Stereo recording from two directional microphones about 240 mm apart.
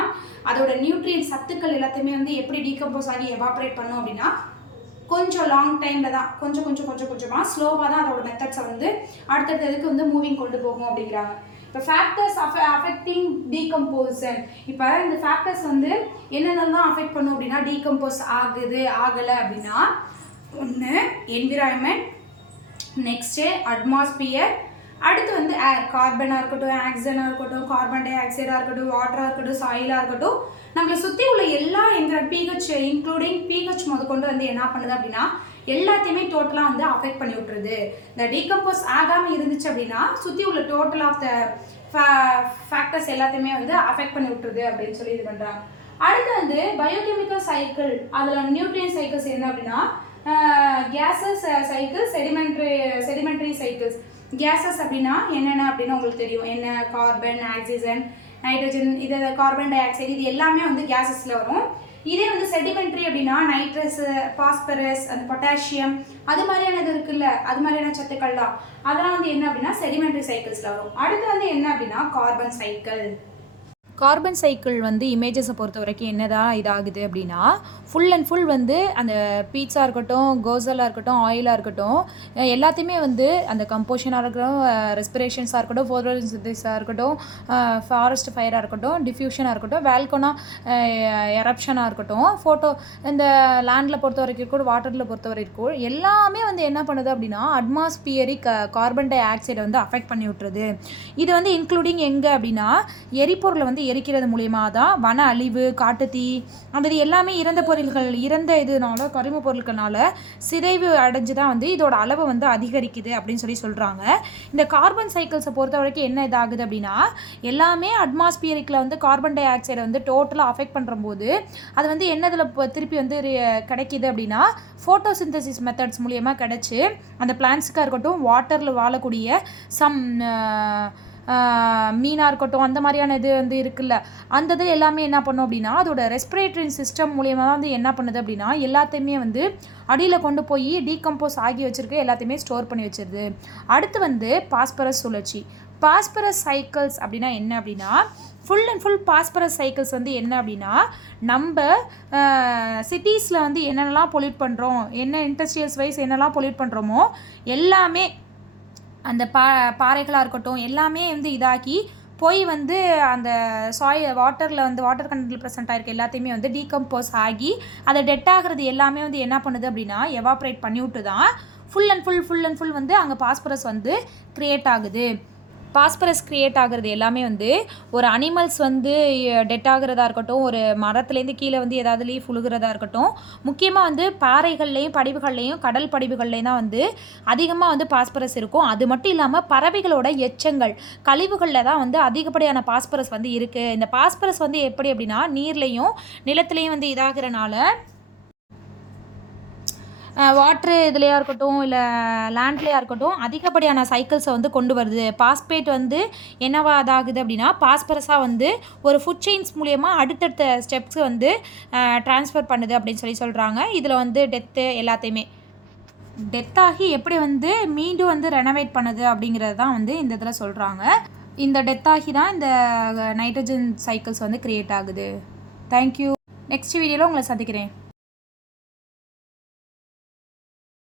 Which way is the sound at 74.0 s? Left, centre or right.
Right.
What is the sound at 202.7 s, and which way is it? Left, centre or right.
Speech, centre.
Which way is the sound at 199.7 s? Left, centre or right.
Right.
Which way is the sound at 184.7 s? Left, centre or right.
Centre.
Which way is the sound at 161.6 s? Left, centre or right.
Centre.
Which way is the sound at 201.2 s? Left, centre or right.
Centre.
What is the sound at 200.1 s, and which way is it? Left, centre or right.
A woman's voice, right.